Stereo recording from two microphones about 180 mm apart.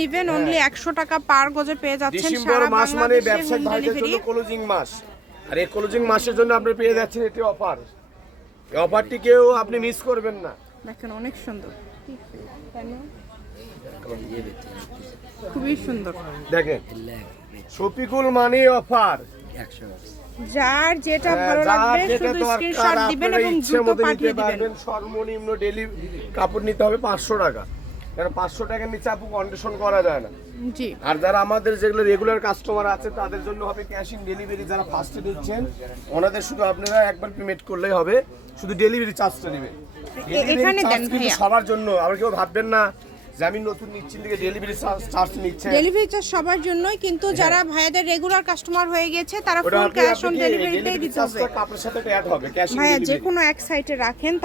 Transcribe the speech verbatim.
Even only একশো টাকা পার গজে পেয়ে যাচ্ছেন সারা মাস মানে ব্যবসায়িক ভাইদের জন্য ক্লোজিং মাস। আর এই ক্লোজিং মাসের জন্য আপনি পেয়ে যাচ্ছেন এটি অফার। এই অফারটি কেউ আপনি মিস করবেন না। দেখেন অনেক সুন্দর, খুবই সুন্দর। দেখেন শফিকুল মানে অফার, যার যেটা ভালো লাগবে শুধু স্ক্রিনশট দিবেন এবং দ্রুত পাঠিয়ে দিবেন। সর্বনিম্ন ডেইলি কাপড় নিতে হবে পাঁচশো টাকা, কারণ পাঁচশো টাকার নিচে আপু কন্ডিশন করা যায় না। জি। আর যারা আমাদের যেগুলো রেগুলার কাস্টমার আছে তাদের জন্য হবে ক্যাশ ইন ডেলিভারি। যারা ফার্স্টে দিচ্ছেন ওনাদের শুধু আপনারা একবার পেমেন্ট করলেই হবে, শুধু ডেলিভারি চার্জটা নেবেন। এখানে দেন ভাইয়া সবার জন্য। আর কেউ ভাববেন না যে আমি নতুন নিচ্ছি থেকে ডেলিভারি চার্জ নিচ্ছে। ডেলিভারি চার্জ সবার জন্যই, কিন্তু যারা ভাইয়াদের রেগুলার কাস্টমার হয়ে গেছে তারা ফুল ক্যাশ অন ডেলিভারিতেই দিতে হবে। কাপড়ের সাথে অ্যাড হবে ক্যাশ ইন ডেলিভারি। ভাইয়া যে কোনো এক সাইডে রাখেন।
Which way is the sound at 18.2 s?
15° left (ahead or behind).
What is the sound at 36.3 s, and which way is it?
A woman's voice, 20° right (ahead or behind).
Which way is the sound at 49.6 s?
20° left (ahead or behind).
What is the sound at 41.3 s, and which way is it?
A man's voice, 25° right (ahead or behind).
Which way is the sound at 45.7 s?
25° right (ahead or behind).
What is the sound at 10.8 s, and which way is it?
Speech, 20° right (ahead or behind).